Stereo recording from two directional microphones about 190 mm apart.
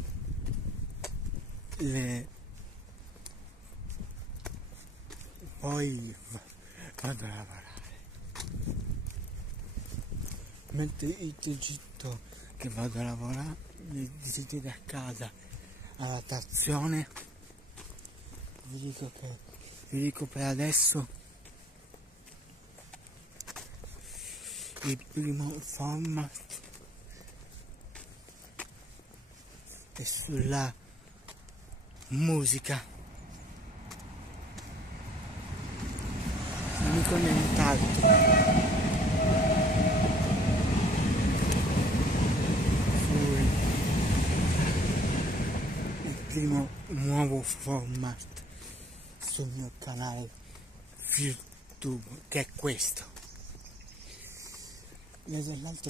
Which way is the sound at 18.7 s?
25° right (ahead or behind).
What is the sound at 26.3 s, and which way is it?
Speech, centre (ahead or behind).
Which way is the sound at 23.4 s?
15° right (ahead or behind).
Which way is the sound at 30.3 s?
5° right (ahead or behind).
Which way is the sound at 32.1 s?
Centre (ahead or behind).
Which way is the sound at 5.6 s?
15° right (ahead or behind).